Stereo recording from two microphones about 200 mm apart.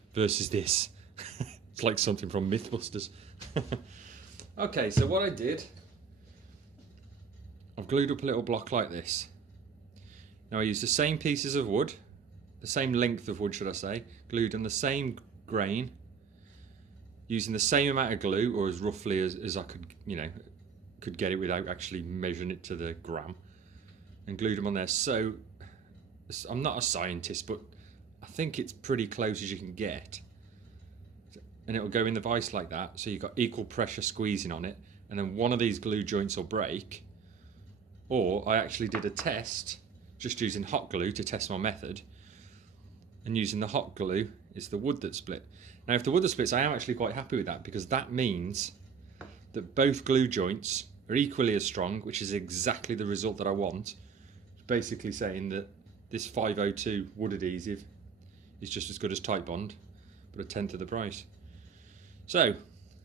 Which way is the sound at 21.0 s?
35° right (ahead or behind).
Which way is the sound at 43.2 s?
35° right (ahead or behind).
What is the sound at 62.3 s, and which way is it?
Speech, 40° right (ahead or behind).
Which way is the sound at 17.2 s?
35° right (ahead or behind).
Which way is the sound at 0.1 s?
30° right (ahead or behind).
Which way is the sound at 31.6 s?
40° right (ahead or behind).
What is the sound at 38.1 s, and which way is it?
Speech, 40° right (ahead or behind).